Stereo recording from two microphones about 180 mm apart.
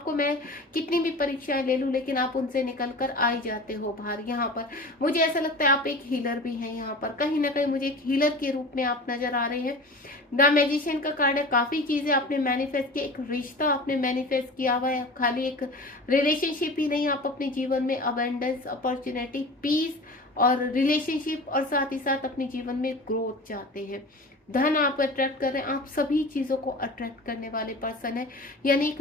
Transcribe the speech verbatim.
को मैं कितनी भी परीक्षाएं ले लूं लेकिन आप उनसे निकल कर आ ही जाते हो बाहर। यहाँ पर मुझे ऐसा लगता है आप एक हीलर भी हैं, यहाँ पर कहीं ना कहीं मुझे एक हीलर के रूप में आप नजर आ रहे हैं। द मैजिशियन का कार्ड है, काफी चीजें आपने मैनिफेस्ट किया, एक रिश्ता आपने मैनिफेस्ट किया हुआ है, खाली एक रिलेशनशिप ही नहीं, आप अपने जीवन में अबंडेंस, अपॉर्चुनिटी, पीस और रिलेशनशिप और साथ ही साथ अपने जीवन में ग्रोथ चाहते हैं। धन आप अट्रैक्ट कर रहे हैं, आप सभी चीजों को अट्रैक्ट करने वाले पर्सन है, यानी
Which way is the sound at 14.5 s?
50° left (ahead or behind).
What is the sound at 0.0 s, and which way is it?
A woman's voice, 50° left (ahead or behind).